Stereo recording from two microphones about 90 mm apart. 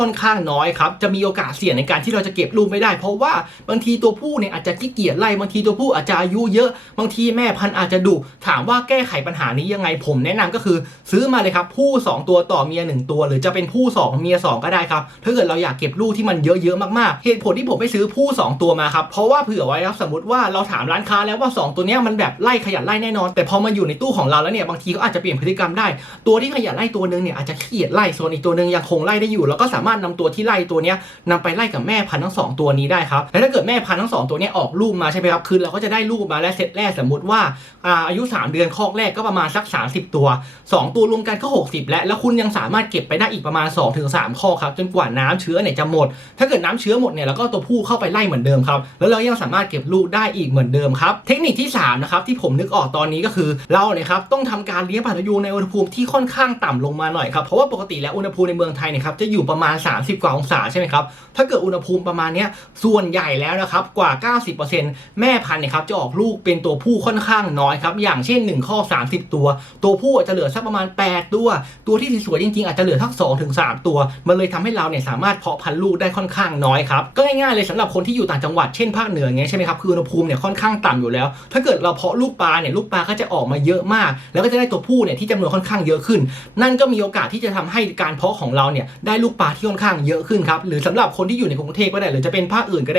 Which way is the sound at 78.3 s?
Centre (ahead or behind).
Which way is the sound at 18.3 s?
15° left (ahead or behind).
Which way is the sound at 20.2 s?
Centre (ahead or behind).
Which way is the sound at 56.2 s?
Centre (ahead or behind).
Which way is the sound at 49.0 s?
Centre (ahead or behind).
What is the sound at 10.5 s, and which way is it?
Speech, centre (ahead or behind).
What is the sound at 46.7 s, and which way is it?
Speech, 15° left (ahead or behind).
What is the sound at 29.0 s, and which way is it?
Speech, 15° left (ahead or behind).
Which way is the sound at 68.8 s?
15° left (ahead or behind).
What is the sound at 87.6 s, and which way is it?
Speech, centre (ahead or behind).